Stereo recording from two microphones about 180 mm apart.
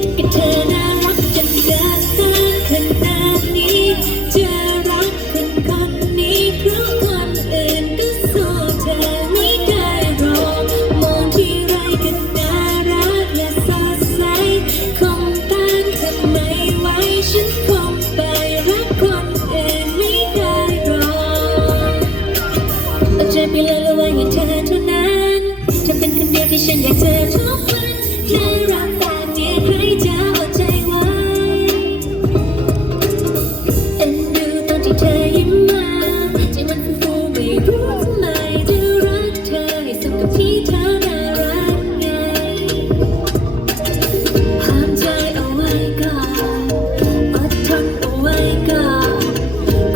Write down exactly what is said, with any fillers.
เธอน่ารักจนเกินต้านขนาดนี้จะรักคนคนนี้เพราะคนอื่นก็สู้เธอไม่ได้หรอกมองที่ไรก็น่ารักและสดใสคงต้านเธอไม่ไหวฉันคงไปรักคนอื่นไม่ได้หรอกเอาใจไปเลยละไว้ให้เธอเท่านั้นเธอเป็นคนเดียวที่ฉันอยากเจอทุกวันน่ารักแบบนี้ใครจะเอาใจไว้เอ็นดูตอนที่เธอยิ้มมาใจมันฟูฟูไม่รู้ทำไมจะรักเธอให้สมกับที่เธอน่ารักไงห้ามใจเอาไว้ก่อนอดทนเอาไว้ก่อน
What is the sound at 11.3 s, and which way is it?
Music, 35° right (ahead or behind).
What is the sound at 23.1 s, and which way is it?
Music, 35° right (ahead or behind).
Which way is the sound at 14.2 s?
35° right (ahead or behind).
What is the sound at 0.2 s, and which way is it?
Music, 35° right (ahead or behind).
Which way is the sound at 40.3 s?
30° right (ahead or behind).